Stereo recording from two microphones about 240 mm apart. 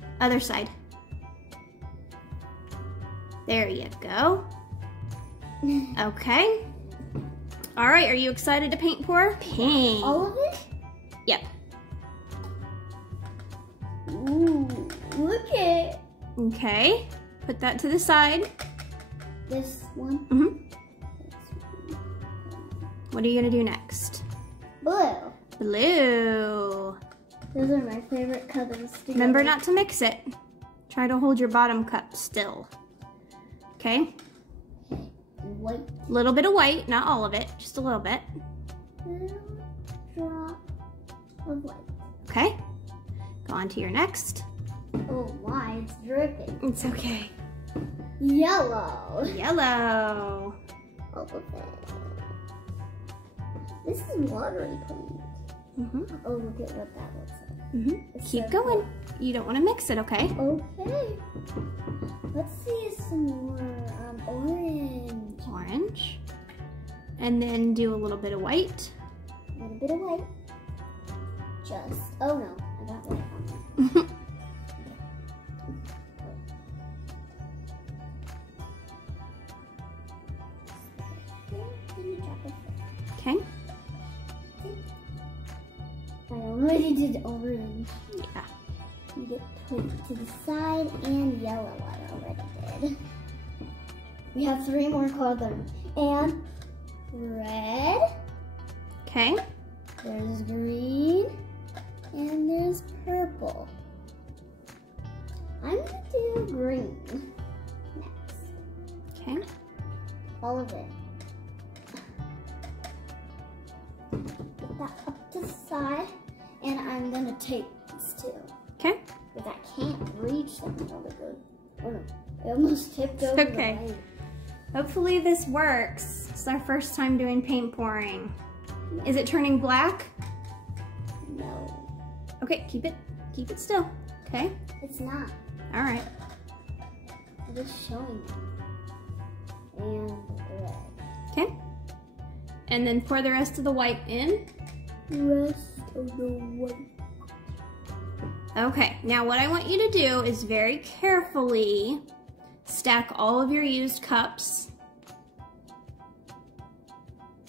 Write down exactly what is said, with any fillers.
Other side. There you go. Okay. All right, are you excited to paint pour? Pink. All of it? Yep. Ooh, look it. Okay, put that to the side. This one? Mm-hmm. What are you gonna do next? Blue. Blue. Those are my favorite colors together. Remember not to mix it. Try to hold your bottom cup still. Okay? White. A little bit of white, not all of it, just a little bit. Little drop of white. Okay. Go on to your next. Oh my, it's dripping. It's okay. Yellow. Yellow. All of it. This is watery paint. Mm-hmm. Oh, look at what that looks like. Mm-hmm. Keep so going. Cool. You don't want to mix it, okay? Okay. Let's see some more um, orange. Orange. And then do a little bit of white. A little bit of white. Just, oh no, I got white on there. Okay. I already did orange. Yeah. You get put to the side and yellow I already did. We have three more colors. And red. Okay. There's green. And there's purple. I'm gonna do green next. Okay. All of it. Put that up to the side, and I'm gonna tape these too. Okay. Because I can't reach them really good. Oh no, I almost tipped over. Okay. The light. Hopefully this works. It's our first time doing paint pouring. No. Is it turning black? No. Okay, keep it, keep it still. Okay. It's not. All right. I'm just showing you. And red. Okay. And then pour the rest of the white in. Rest of the white. Okay, now what I want you to do is very carefully stack all of your used cups.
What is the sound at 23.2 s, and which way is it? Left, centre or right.
A woman's voice, centre.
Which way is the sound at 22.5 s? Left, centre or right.
Centre.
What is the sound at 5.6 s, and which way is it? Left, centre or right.
Speech, centre.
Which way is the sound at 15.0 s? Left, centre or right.
Centre.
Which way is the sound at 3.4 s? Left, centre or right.
Centre.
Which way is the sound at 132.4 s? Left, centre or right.
Centre.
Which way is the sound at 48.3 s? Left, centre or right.
Centre.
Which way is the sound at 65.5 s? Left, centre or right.
Centre.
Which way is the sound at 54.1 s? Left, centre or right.
Centre.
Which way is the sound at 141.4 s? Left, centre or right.
Centre.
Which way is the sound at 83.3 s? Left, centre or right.
Centre.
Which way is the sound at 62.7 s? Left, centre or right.
Centre.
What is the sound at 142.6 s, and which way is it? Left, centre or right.
A woman's voice, centre.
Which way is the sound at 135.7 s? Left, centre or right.
Centre.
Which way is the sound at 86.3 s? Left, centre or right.
Centre.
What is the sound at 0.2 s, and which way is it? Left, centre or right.
Speech, centre.